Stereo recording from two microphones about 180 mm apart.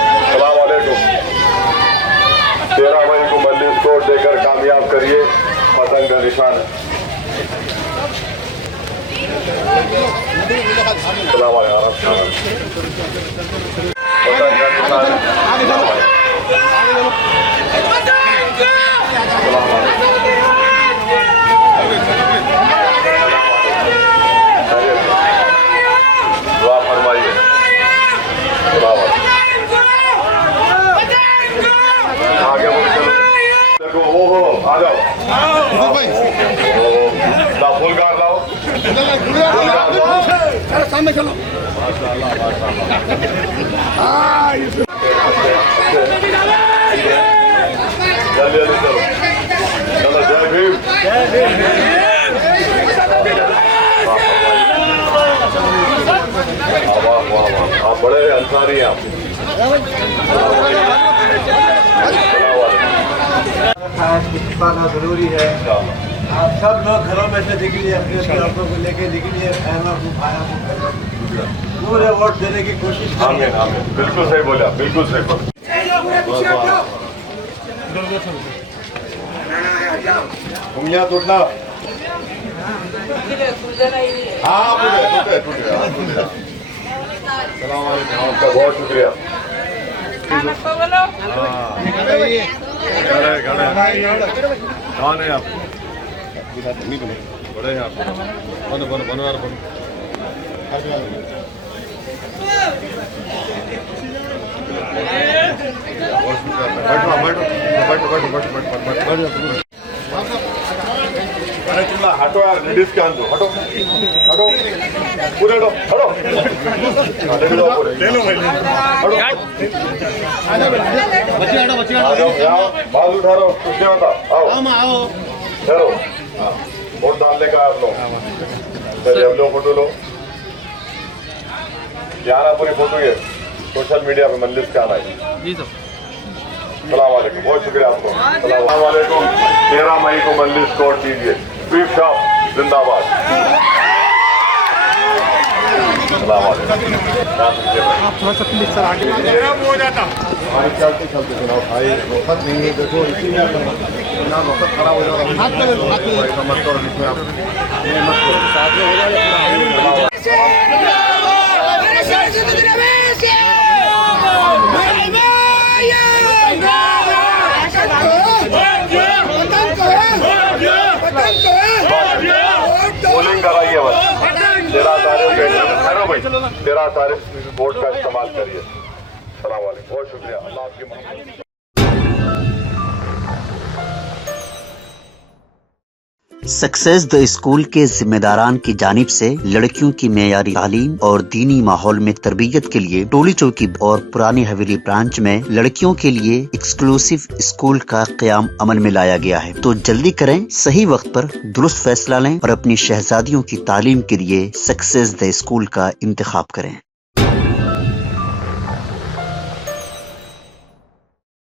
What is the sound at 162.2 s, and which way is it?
Speech, 55° left (ahead or behind).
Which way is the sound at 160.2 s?
55° left (ahead or behind).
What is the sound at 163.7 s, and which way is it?
Run, 35° left (ahead or behind).